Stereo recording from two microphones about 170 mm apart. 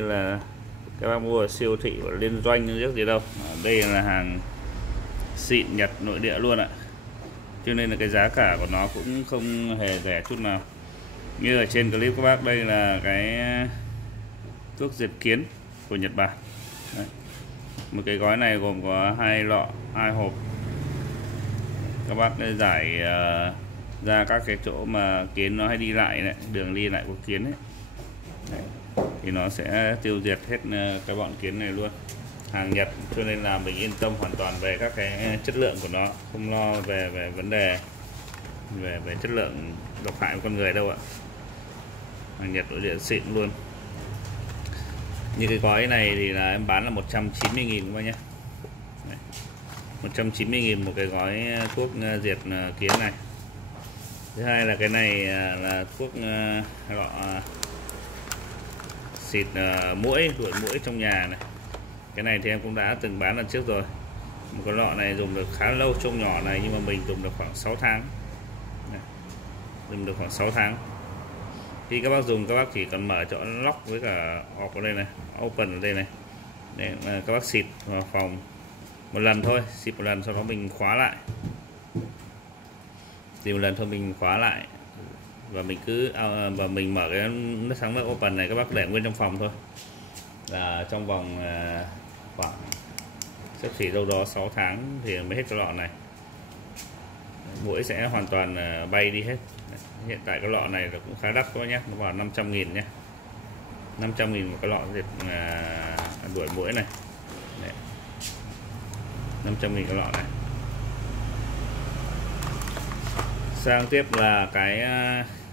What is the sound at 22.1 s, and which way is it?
Speech, 55° left (ahead or behind).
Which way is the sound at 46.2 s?
60° left (ahead or behind).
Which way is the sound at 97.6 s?
60° left (ahead or behind).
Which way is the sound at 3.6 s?
60° left (ahead or behind).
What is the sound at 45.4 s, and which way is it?
Speech, 60° left (ahead or behind).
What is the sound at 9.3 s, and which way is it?
Speech, 40° left (ahead or behind).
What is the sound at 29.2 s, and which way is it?
Speech, 55° left (ahead or behind).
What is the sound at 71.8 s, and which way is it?
Speech, 65° left (ahead or behind).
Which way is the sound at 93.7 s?
55° left (ahead or behind).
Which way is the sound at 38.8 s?
60° left (ahead or behind).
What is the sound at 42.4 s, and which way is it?
Speech, 70° left (ahead or behind).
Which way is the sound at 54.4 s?
60° left (ahead or behind).